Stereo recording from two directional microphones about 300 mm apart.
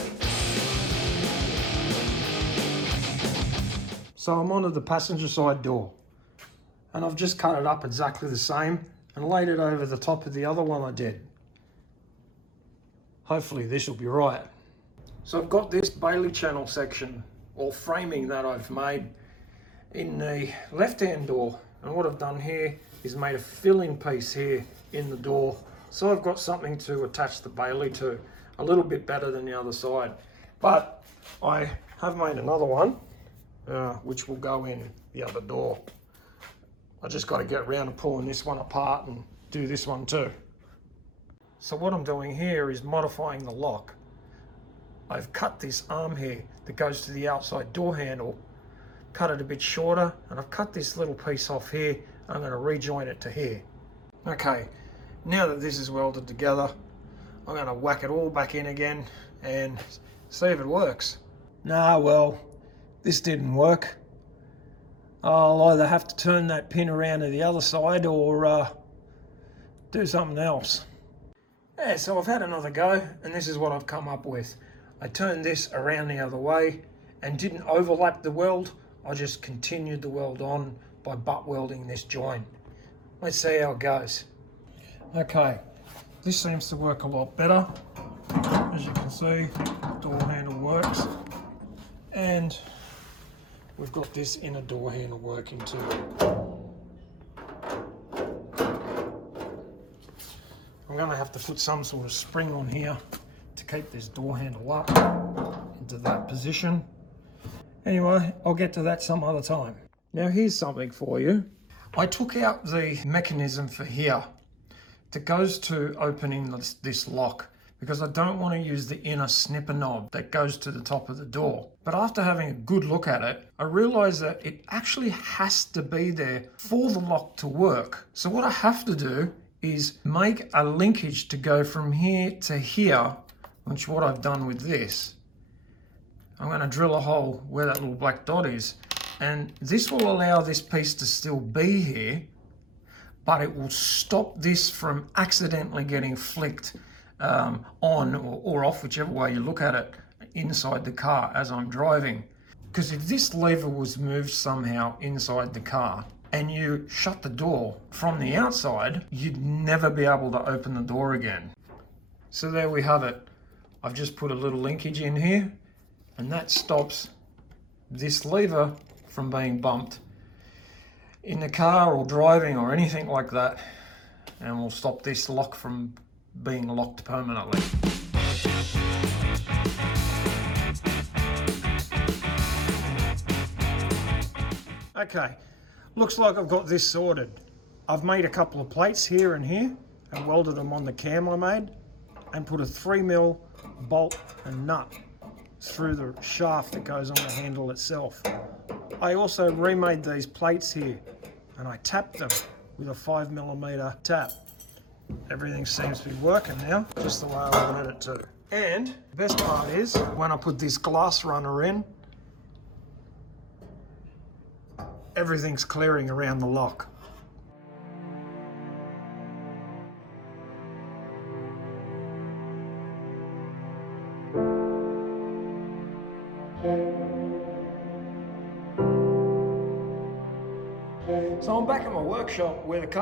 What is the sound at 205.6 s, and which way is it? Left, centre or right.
Speech, centre.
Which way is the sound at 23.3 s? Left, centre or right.
Centre.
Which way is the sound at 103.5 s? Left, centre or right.
Centre.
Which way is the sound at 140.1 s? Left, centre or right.
Centre.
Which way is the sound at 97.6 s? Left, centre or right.
Centre.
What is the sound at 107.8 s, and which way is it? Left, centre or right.
Speech, centre.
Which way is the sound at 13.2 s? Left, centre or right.
Centre.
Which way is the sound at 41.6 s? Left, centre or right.
Centre.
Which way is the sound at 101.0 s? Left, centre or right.
Centre.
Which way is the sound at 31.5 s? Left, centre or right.
Centre.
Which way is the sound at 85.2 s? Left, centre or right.
Right.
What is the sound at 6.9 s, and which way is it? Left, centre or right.
Speech, centre.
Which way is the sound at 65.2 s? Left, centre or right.
Centre.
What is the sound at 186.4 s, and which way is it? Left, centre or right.
Speech, right.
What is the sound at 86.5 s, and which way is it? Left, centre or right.
Speech, right.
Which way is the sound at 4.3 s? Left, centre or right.
Centre.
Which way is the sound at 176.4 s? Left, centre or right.
Centre.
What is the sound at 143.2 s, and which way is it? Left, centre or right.
Speech, centre.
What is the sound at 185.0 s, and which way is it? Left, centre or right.
Speech, right.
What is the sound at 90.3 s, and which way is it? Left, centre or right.
Speech, right.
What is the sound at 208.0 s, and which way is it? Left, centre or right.
Speech, centre.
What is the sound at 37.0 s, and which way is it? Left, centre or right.
Speech, centre.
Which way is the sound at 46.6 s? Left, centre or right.
Centre.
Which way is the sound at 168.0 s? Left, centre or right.
Centre.